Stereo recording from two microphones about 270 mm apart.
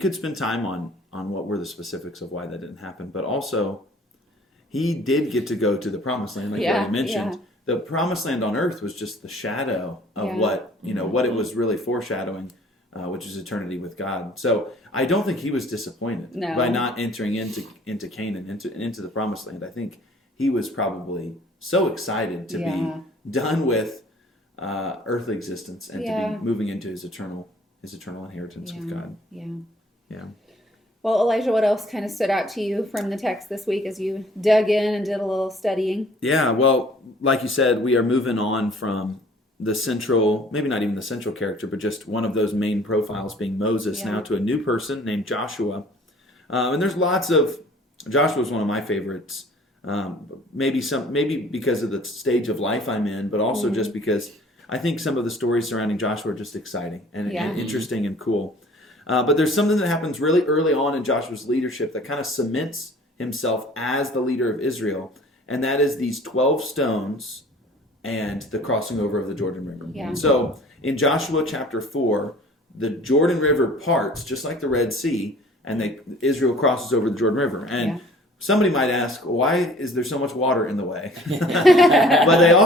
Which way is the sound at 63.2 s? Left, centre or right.
Left.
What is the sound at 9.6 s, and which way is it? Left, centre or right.
Speech, centre.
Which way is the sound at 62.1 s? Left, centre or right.
Centre.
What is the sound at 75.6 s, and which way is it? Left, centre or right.
Speech, left.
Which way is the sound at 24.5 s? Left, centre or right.
Left.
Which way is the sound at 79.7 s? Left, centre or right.
Left.